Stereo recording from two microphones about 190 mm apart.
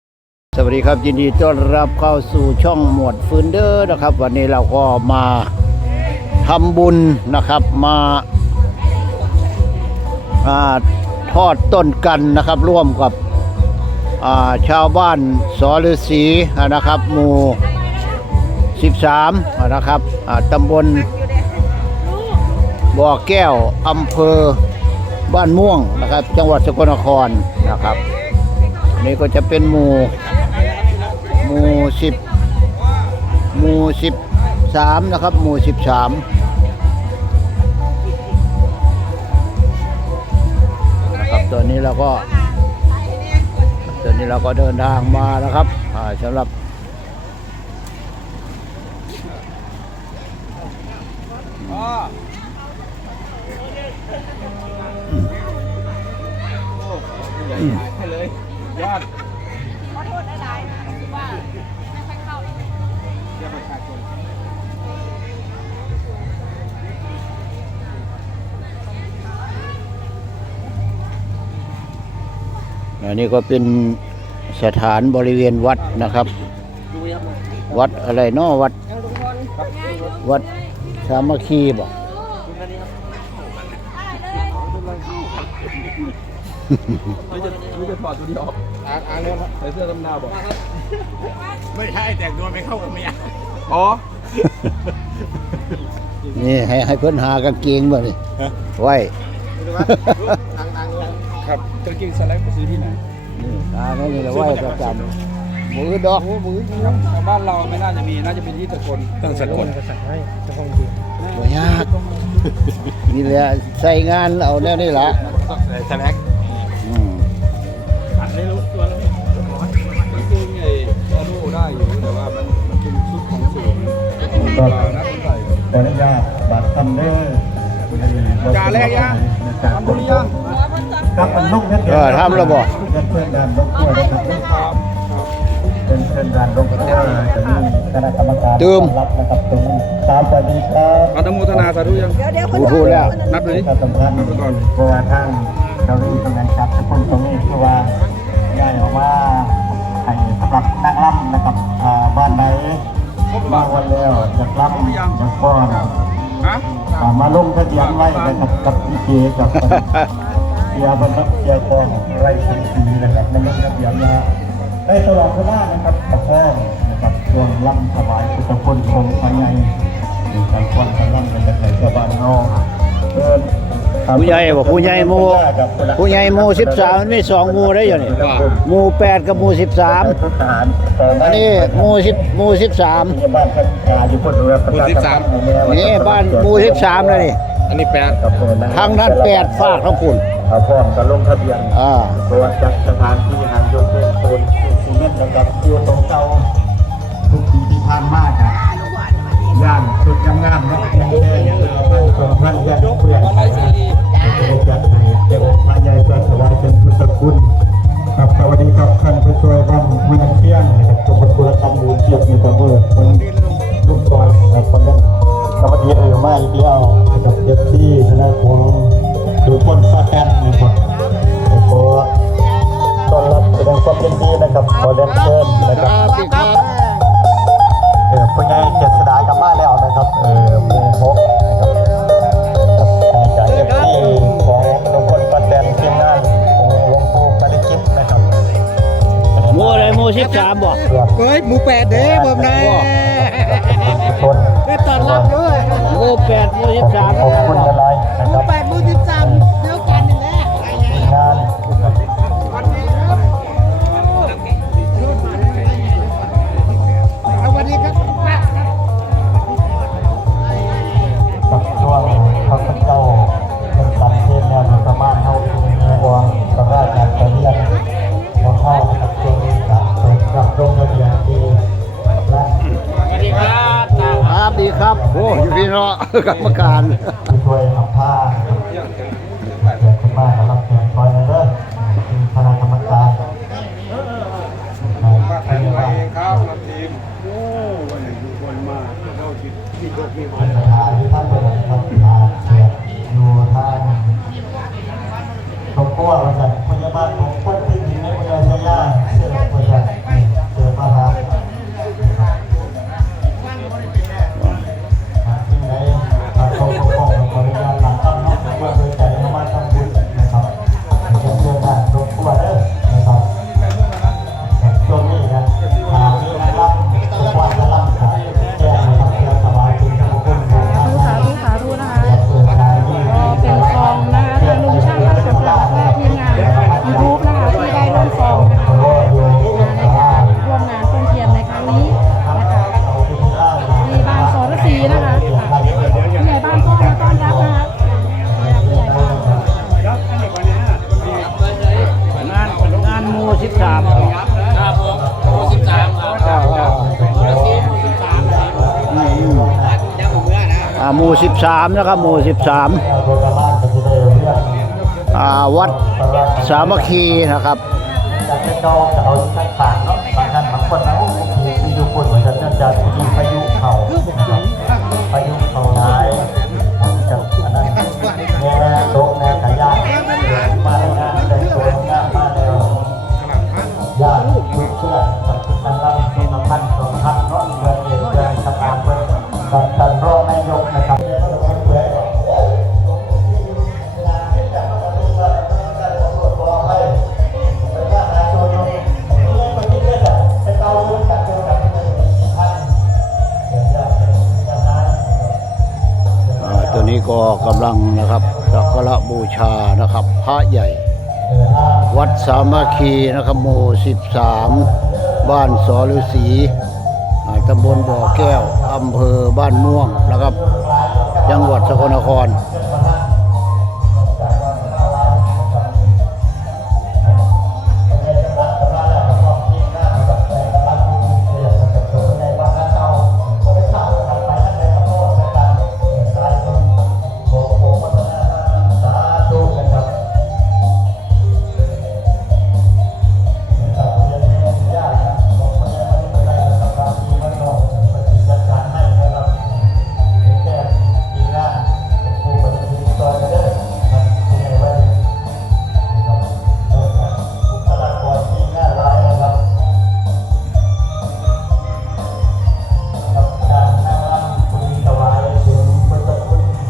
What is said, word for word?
สวัสดีครับยินดีต้อนรับเข้าสู่ช่องหมวดฟืนเดอร์นะครับวันนี้เราก็มาทำบุญนะครับมาทอดต้นกันนะครับร่วมกับชาวบ้านสอฤาษีนะครับหมู่สิบสามนะครับตำบลบ่อแก้วอำเภอบ้านม่วงนะครับจังหวัดสกลนครนะครับนี่ก็จะเป็นหมู่หมู่สิบหมู่สิบสามนะครับหมู่สิบสามนะครับตอนนี้เราก็ตอนนี้เราก็เดินทางมานะครับสำหรับให้เลยยอดขอโทษหลายๆว่าไม่ค่อยเข้าเรียกประชาชนอันนี้ก็เป็นสถานบริเวณวัดนะครับวัดอะไรเนาะวัดวัดสามัคคีบ่ไม่จะไม่จะถอดตัวนี้ออกอ่างอ่างเนี่ยใส่เสื้อดำนาบอกไม่ใช่แต่งตัวไม่เข้ากับเมียอ๋อนี่ให้ให้เพื่อนหากางเกงมาเลยไว้อ่างอ่างครับกางเกงสไลด์ไปซื้อที่ไหนนี่อ่างนี่เราไว้ประจำมือดอกมือบ้านเราไม่น่าจะมีน่าจะเป็นที่ตะกลต้องสะกดจะใส่ให้จะคงดีบ่ยากนี่แหละใส่งานเอาแน่นี่แหละสแน็คอัดได้รู้ตัวแล้วมันคือไงออโต้ได้อยู่แต่ว่ามันมันเป็นชุดของสูงก็น่าสนใจขออนุญาตบัตรทำได้จ่าแรกยังทำบุญยังกับมันลุ่งนั่นเองทำแล้วบอกเพื่อนการลงตัวนะครับเป็นเพื่อนการลงตัวจะมีคณะกรรมการรับนะครับตรงตามสวัสดีครับอนุโมทนาสาธุยังเดี๋ยวเดี๋ยวพูดแล้วนับเลยสำคัญก่อนเพราะว่าทางเราดูตรงนั้นครับทุกคนตรงนี้คือว่าย่ายบอกว่าใครสำหรับนักล่ำนะครับบ้านไหนมาวันแล้วจะล่ำจะฟ้อนมาลงทะเบียนไว้นะครับกับพี่เจกับเสียบรรทัดเสียกองไร่ชั้นสีนะครับมาลงทะเบียนมาได้ตลอดเวลานะครับตะฟ้องนะครับช่วงล่ำสบายทุกคนคงภายในการฟ้อนการล่ำในชาวบ้านนอกผู้ใหญ่บอกผู้ใหญ่หมู่ผู้ใหญ่หมู่สิบสามมันมีสองหมู่ได้อยู่นี่หมู่แปดกับหมู่สิบสามอันนี้หมู่สิบหมู่สิบสามหมู่สิบสามนี่บ้านหมู่สิบสามเลยนี่อันนี้แปดทางด้านแปดฝากทั้งคุณพร้อมกับลงทะเบียนตัวจากสถานที่ทางยกเป็นโซนซีเมนต์นะครับตัวตรงเก่าทุกปีที่ผ่านมาครับย่านสุดงามๆเนาะยังแดงพันสองพันยันเปลี่ยนอะไรสิจะจัดให้เจ้าพระใหญ่พระสวัสดิ์เป็นพุทธคุณครับสวัสดีครับท่านผู้ช่วยบ้านวิญญาณเที่ยงนะครับทุกคนคุณธรรมมูลเกียรติมีความเมื่อคนลูกซอยนะครับคนนั้นสวัสดีเอ๋ยมาอีกแล้วนะครับเด็กที่คณะของทุกคนฟาแอนนะครับขอต้อนรับแสดงความยินดีนะครับขอเรียนเชิญนะครับเออผู้ใหญ่เจษฎากลับมาแล้วนะครับเออหมู่หกนะครับอันนี้จากเอฟซีของทุกคนประเด็นทีมงานของหลวงปู่ปาริจิตนะครับหมู่อะไรหมู่สิบสาม เฮ้ยหมูแปดเด้ผมนะได้ตอนรับด้วยหมูแปดหมูสิบสามขอบคุณอะไรหมูแปดหมูสิบสามเดียวกันนี่แหละงานเอาวันนี้ครับตักช่วงข้าพเจ้าเป็นสันเทนแนวประมาณเท่าในวงพระราชาเรียนของเข้าตักช่วงกับกับโรงเรียนที่และสวัสดีครับครับดีครับโอ้อยู่พี่เนาะกรรมการช่วยทำผ้าเดี๋ยวคุณมารับเชิญคอยนะเด้อคณะกรรมการมาแทนไปเองครับรับทีมโอ้วันนี้อยู่คนมาเข้าทีมที่โลกนี้มาประธานที่ท่านเป็นประธานเชิญอยู่ท่านตรงขั้วบริษัทพยาบาลของคนที่ดินในบริษัทยาเชื่อบริษัทเชื่อประธานหมู่สิบสามนะครับหมู่สิบสามวัดสามัคคีนะครับจากเจ้าจะเอาชั้นฝากเนาะบางท่านบางคนนะโอ้โหที่ดูคนเหมือนจะจะมีพายุเข่าพายุเข่าร้ายจะอันนั้นแง่โต๊ะแง่ขยะมาในงานแต่งตัวงานมาแล้วญาติเพื่อนเพื่อนสัตว์ทั้งหลายที่มาพันสองพันเนาะเงินเดือนเดือนสตางค์เพิ่มกันกันรองนายกนะครับตัวนี้ก็กำลังนะครับสักการะบูชานะครับพระใหญ่วัดสามัคคีนะครับหมู่สิบสามบ้านสอฤาษีตำบลบ่อแก้วอำเภอบ้านม่วงนะครับจังหวัดสกลนคร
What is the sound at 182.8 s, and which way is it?
Speech, 25° left (ahead or behind).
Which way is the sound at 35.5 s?
Centre (ahead or behind).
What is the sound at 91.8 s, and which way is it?
Speech, 20° left (ahead or behind).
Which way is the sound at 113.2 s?
25° right (ahead or behind).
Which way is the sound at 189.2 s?
20° left (ahead or behind).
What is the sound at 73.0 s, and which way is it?
A man's voice, 10° right (ahead or behind).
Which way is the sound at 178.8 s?
15° left (ahead or behind).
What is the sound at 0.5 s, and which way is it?
Speech, 5° left (ahead or behind).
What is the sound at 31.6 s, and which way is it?
Speech, centre (ahead or behind).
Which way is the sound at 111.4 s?
35° right (ahead or behind).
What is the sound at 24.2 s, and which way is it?
Speech, 20° right (ahead or behind).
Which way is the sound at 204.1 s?
55° right (ahead or behind).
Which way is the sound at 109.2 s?
60° left (ahead or behind).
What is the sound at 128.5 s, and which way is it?
Speech, 45° left (ahead or behind).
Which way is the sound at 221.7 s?
35° right (ahead or behind).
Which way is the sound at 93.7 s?
Centre (ahead or behind).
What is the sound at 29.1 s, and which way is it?
Speech, 10° left (ahead or behind).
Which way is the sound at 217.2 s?
55° right (ahead or behind).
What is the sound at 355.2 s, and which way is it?
Speech, 20° right (ahead or behind).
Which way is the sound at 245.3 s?
20° left (ahead or behind).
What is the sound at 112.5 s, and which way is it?
Speech, 20° left (ahead or behind).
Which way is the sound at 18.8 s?
5° left (ahead or behind).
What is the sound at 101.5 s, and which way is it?
Speech, 55° right (ahead or behind).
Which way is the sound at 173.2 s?
25° left (ahead or behind).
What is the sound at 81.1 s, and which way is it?
Speech, 20° left (ahead or behind).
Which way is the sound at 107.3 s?
35° right (ahead or behind).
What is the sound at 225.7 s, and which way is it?
Speech, 55° right (ahead or behind).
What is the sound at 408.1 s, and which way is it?
A man's voice, centre (ahead or behind).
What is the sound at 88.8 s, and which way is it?
Speech, 45° left (ahead or behind).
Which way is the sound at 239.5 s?
35° left (ahead or behind).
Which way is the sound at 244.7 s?
30° left (ahead or behind).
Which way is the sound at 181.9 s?
25° left (ahead or behind).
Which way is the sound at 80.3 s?
40° left (ahead or behind).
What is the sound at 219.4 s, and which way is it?
Music, 40° right (ahead or behind).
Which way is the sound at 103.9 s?
25° right (ahead or behind).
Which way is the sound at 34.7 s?
20° right (ahead or behind).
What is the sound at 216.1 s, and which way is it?
Music, 20° right (ahead or behind).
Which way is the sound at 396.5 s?
5° left (ahead or behind).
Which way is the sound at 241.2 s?
60° left (ahead or behind).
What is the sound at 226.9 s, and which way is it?
Music, centre (ahead or behind).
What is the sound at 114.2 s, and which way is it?
A man's voice, 25° right (ahead or behind).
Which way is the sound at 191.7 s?
20° right (ahead or behind).